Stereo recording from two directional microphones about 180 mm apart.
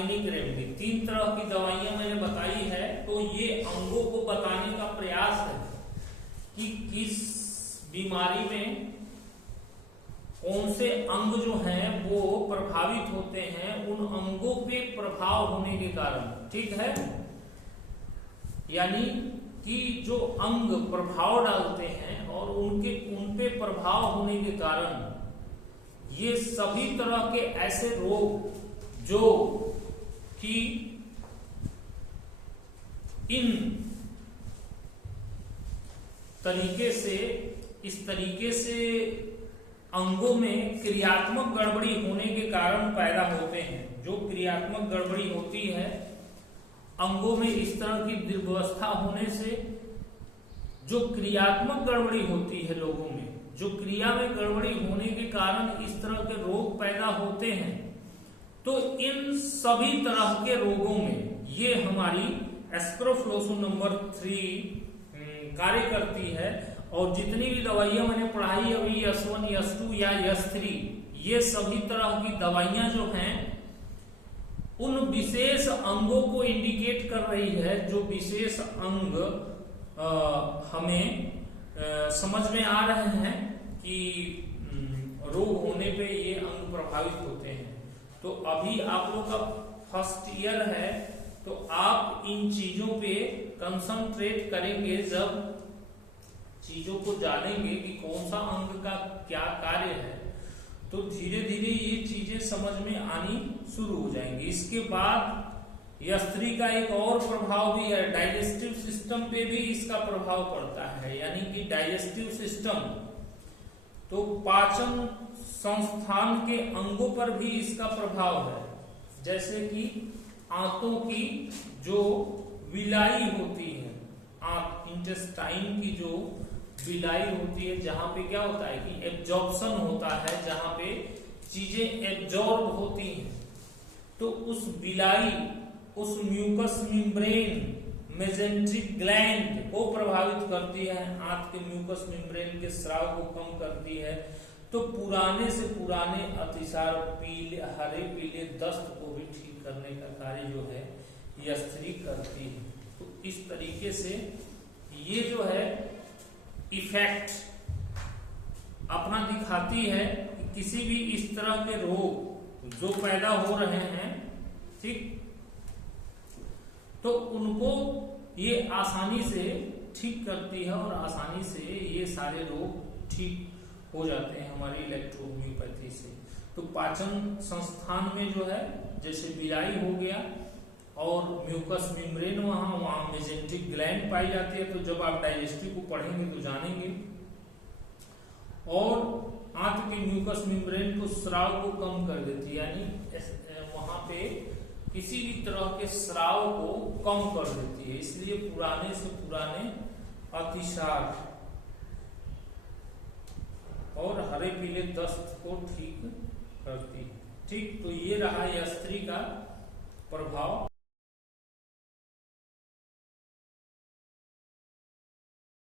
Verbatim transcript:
Remedy, तीन तरह की दवाइयां मैंने बताई है। तो ये अंगों को बताने का प्रयास है कि किस बीमारी में कौन से अंग जो हैं वो प्रभावित होते हैं, उन अंगों पे प्रभाव होने के कारण, ठीक है। यानी कि जो अंग प्रभाव डालते हैं और उनके उन पे प्रभाव होने के कारण ये सभी तरह के ऐसे रोग जो कि इन तरीके से इस तरीके से अंगों में क्रियात्मक गड़बड़ी होने के कारण पैदा होते हैं। जो क्रियात्मक गड़बड़ी होती है अंगों में इस तरह की दुर्व्यवस्था होने से, जो क्रियात्मक गड़बड़ी होती है लोगों में, जो क्रिया में गड़बड़ी होने के कारण इस तरह के रोग पैदा होते हैं, तो इन सभी तरह के रोगों में ये हमारी एस्क्रोफ्लोज़ोन नंबर थ्री कार्य करती है। और जितनी भी दवाइयां मैंने पढ़ाई अभी एस वन, एस टू या एस थ्री, ये सभी तरह की दवाइयां जो हैं उन विशेष अंगों को इंडिकेट कर रही है, जो विशेष अंग आ, हमें आ, समझ में आ रहे हैं कि रोग होने पे ये अंग प्रभावित होते हैं। तो अभी आप लोग का फर्स्ट ईयर है, तो आप इन चीजों पे कंसंट्रेट करेंगे, जब चीजों को जानेंगे कि कौन सा अंग का क्या कार्य है, तो धीरे धीरे ये चीजें समझ में आनी शुरू हो जाएंगी। इसके बाद एस थ्री का एक और प्रभाव भी है, डाइजेस्टिव सिस्टम पे भी इसका प्रभाव पड़ता है। यानी कि डाइजेस्टिव सिस्टम, तो पाचन संस्थान के अंगों पर भी इसका प्रभाव है। जैसे कि आंतों की जो विलाई होती है, आंत इंटेस्टाइन की जो विलाई होती है, जहां पे क्या होता है कि एब्जॉर्प्शन होता है, जहां पे चीजें एब्जॉर्ब होती हैं, तो उस विलाई, उस म्यूकस मेम्ब्रेन मेजेंट्रिक ग्लैंड को प्रभावित करती है, आंत के म्यूकस मेम्ब्रेन के स्राव को कम करती है। तो पुराने से पुराने अतिसार, पीले हरे पीले दस्त को भी ठीक करने का कार्य जो है एस थ्री करती है। तो इस तरीके से ये जो है इफेक्ट अपना दिखाती है कि किसी भी इस तरह के रोग जो पैदा हो रहे हैं, ठीक, तो उनको ये आसानी से ठीक करती है और आसानी से ये सारे रोग ठीक हो जाते हैं हमारी इलेक्ट्रोहोम्योपैथी से। तो पाचन संस्थान में जो है जैसे विलाई हो गया और म्यूकस मेम्ब्रेन, वहां वहां मेजेंटिक ग्लैंड पाई जाती है। तो जब आप डाइजेस्टिव को पढ़ेंगे तो जानेंगे। और आंत के म्यूकस मेम्ब्रेन को स्राव को कम कर देती है, यानी वहां पे किसी भी तरह के स्राव को कम कर देती है। इसलिए पुराने से पुराने अतिसार और हरे पीले दस्त को ठीक करती है। ठीक, तो ये रहा एस थ्री का प्रभाव।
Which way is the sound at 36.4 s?
15° left (ahead or behind).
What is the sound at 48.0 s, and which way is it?
Speech, 10° left (ahead or behind).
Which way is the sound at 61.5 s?
15° left (ahead or behind).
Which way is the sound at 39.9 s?
10° left (ahead or behind).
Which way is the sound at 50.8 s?
10° left (ahead or behind).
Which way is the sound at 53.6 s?
15° left (ahead or behind).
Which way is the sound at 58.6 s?
10° left (ahead or behind).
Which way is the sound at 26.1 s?
15° left (ahead or behind).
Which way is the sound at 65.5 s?
15° left (ahead or behind).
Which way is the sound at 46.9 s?
15° left (ahead or behind).